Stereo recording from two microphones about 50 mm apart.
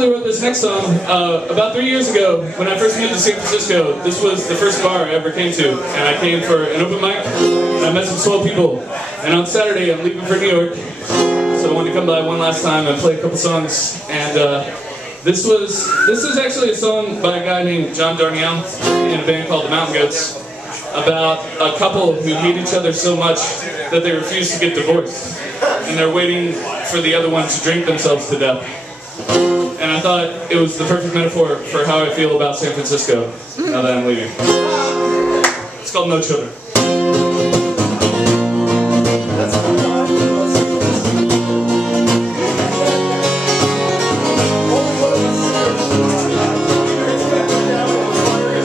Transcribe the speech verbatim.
I wrote this next song uh, about three years ago when I first moved to San Francisco. This was the first bar I ever came to, and I came for an open mic, and I met some swell people. And on Saturday, I'm leaving for New York, so I wanted to come by one last time and play a couple songs. And uh, this was this is actually a song by a guy named John Darnielle in a band called the Mountain Goats about a couple who hate each other so much that they refuse to get divorced, and they're waiting for the other one to drink themselves to death. And I thought it was the perfect metaphor for how I feel about San Francisco now that I'm leaving. It's called No Children.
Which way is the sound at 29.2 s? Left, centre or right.
Centre.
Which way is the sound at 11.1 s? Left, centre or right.
Right.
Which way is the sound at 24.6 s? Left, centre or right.
Centre.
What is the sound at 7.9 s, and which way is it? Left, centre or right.
A man's voice, centre.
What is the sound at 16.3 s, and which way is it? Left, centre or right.
A man's voice, centre.